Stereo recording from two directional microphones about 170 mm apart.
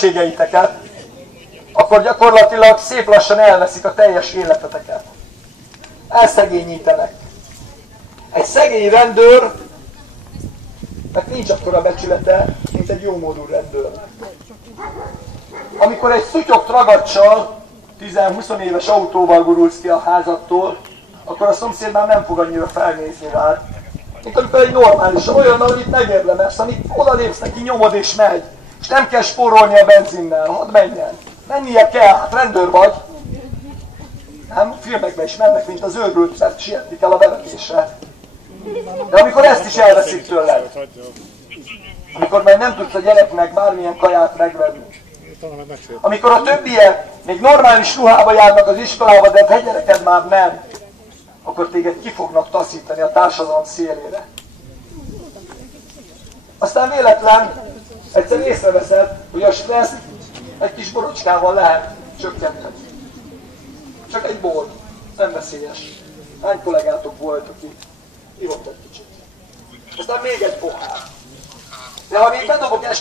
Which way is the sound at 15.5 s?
50° right (ahead or behind).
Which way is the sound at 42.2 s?
10° left (ahead or behind).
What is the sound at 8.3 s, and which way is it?
Speech, 45° left (ahead or behind).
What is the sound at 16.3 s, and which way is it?
Speech, 10° left (ahead or behind).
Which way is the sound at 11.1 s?
50° left (ahead or behind).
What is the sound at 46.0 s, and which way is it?
A man's voice, 5° left (ahead or behind).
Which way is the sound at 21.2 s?
5° right (ahead or behind).